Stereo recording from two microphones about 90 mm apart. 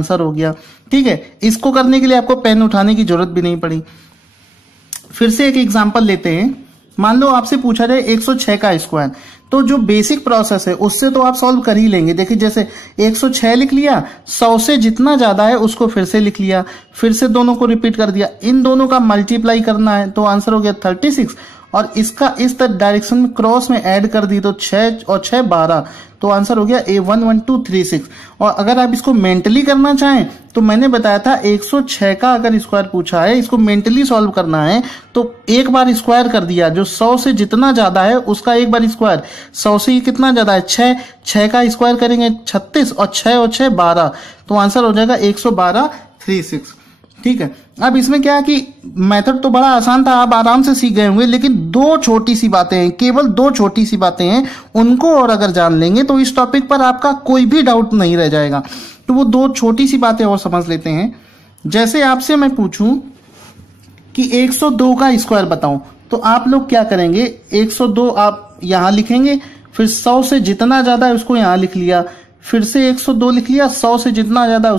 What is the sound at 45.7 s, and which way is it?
Speech, 10° left (ahead or behind).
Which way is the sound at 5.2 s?
5° right (ahead or behind).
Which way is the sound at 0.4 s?
5° left (ahead or behind).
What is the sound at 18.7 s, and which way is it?
Speech, 15° right (ahead or behind).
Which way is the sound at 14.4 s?
Centre (ahead or behind).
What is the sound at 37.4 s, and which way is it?
A man's voice, 5° right (ahead or behind).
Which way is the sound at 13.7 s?
20° right (ahead or behind).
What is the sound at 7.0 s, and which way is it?
Speech, 25° right (ahead or behind).